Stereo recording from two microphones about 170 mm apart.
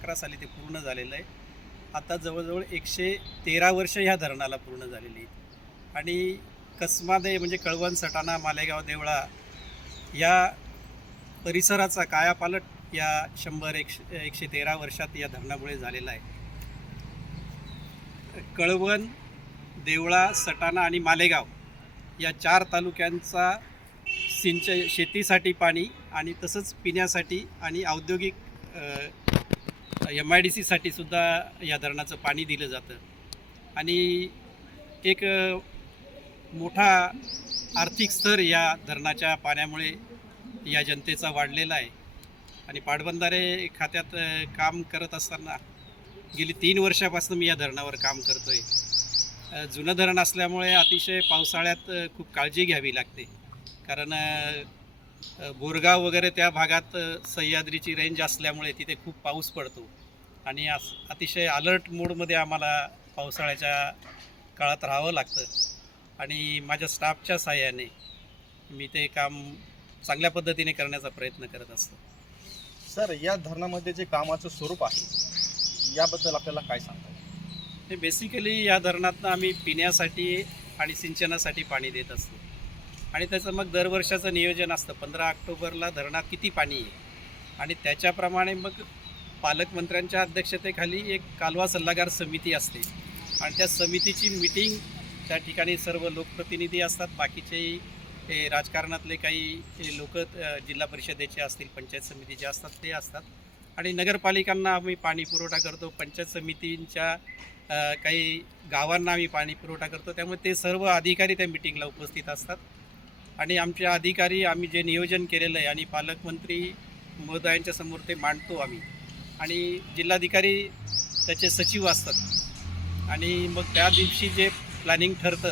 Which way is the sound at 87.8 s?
10° right (ahead or behind).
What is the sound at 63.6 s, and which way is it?
Speech, 10° right (ahead or behind).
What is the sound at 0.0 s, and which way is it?
Speech, 5° right (ahead or behind).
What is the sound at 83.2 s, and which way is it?
A man's voice, 5° left (ahead or behind).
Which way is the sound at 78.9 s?
15° right (ahead or behind).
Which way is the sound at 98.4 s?
10° right (ahead or behind).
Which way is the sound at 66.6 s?
10° right (ahead or behind).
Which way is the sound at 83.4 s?
10° right (ahead or behind).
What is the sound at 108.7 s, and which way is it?
Speech, 10° right (ahead or behind).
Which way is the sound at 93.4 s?
10° right (ahead or behind).